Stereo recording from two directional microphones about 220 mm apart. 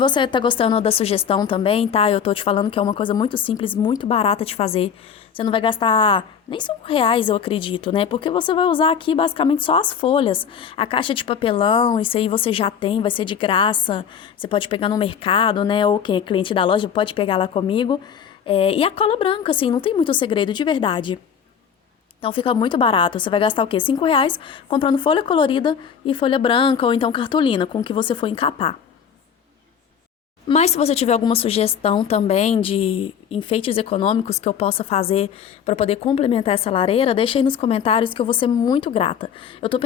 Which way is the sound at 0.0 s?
20° left (ahead or behind).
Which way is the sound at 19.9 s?
20° left (ahead or behind).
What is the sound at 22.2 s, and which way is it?
A woman's voice, 25° left (ahead or behind).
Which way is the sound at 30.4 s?
30° left (ahead or behind).